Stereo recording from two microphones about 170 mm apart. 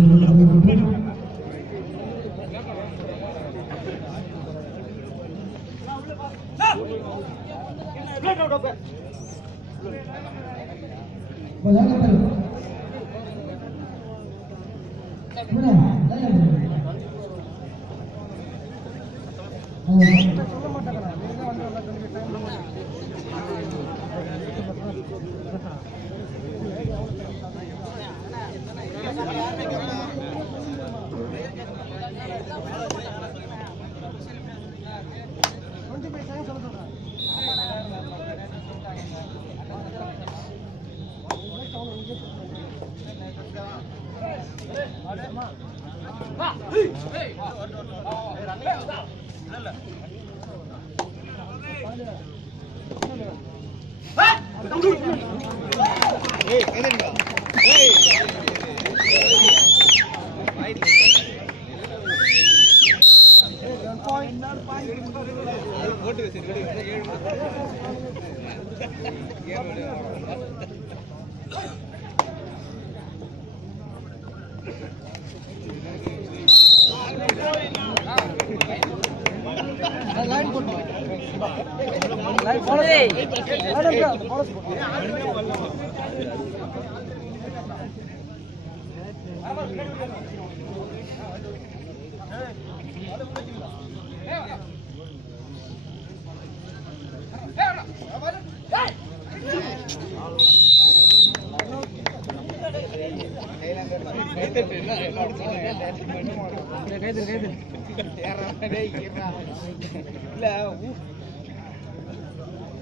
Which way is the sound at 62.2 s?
65° left (ahead or behind).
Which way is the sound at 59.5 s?
70° left (ahead or behind).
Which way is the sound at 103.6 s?
50° left (ahead or behind).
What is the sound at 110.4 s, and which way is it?
Speech, 60° left (ahead or behind).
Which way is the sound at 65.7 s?
55° left (ahead or behind).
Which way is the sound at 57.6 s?
35° left (ahead or behind).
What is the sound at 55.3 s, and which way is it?
Speech, 65° left (ahead or behind).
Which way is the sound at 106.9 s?
60° left (ahead or behind).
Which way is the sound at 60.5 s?
40° left (ahead or behind).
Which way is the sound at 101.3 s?
45° left (ahead or behind).